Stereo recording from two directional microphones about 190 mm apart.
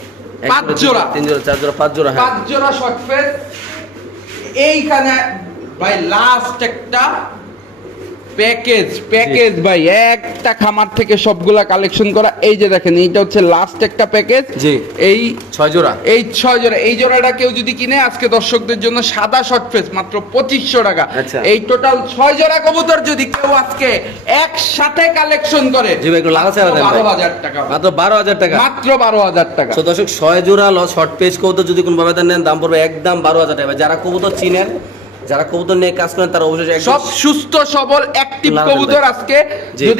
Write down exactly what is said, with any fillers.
পাঁচ জোড়া, তিন জোড়া, চার জোড়া, পাঁচ জোড়া, পাঁচ জোড়া শর্ট ফেস। এইখানে ভাই লাস্ট একটা প্যাকেজ প্যাকেজ ভাই, একটা খামার থেকে সবগুলা কালেকশন করা। এই যে দেখেন, এইটা হচ্ছে লাস্ট একটা প্যাকেজ। জি, এই ছয় জোড়া, এই ছয় জোড়া, এই জোড়াটা কেউ যদি কিনে আজকে দর্শকদের জন্য সাদা শর্ট ফেস মাত্র পঁচিশশো টাকা। এই টোটাল ছয় জোড়া কবুতর যদি কেউ আজকে একসাথে কালেকশন করে বারো হাজার টাকা, মাত্র বারো হাজার টাকা, মাত্র বারো হাজার টাকা। তো দর্শক, ছয় জোড়া শর্ট ফেস কবুতর যদি কোন ভাবে নেন, দাম পড়বে একদম বারো হাজার টাকা। যারা কবুতর চিনেন, যারা কবুতর নিয়ে কাজ করেন, তারা অবশ্যই সব সুস্থ সবল অ্যাক্টিভ কবুতর আজকে যদি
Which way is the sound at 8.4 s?
45° left (ahead or behind).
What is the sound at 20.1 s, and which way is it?
A man's voice, 45° left (ahead or behind).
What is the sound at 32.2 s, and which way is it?
A man's voice, 20° right (ahead or behind).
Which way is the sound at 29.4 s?
30° left (ahead or behind).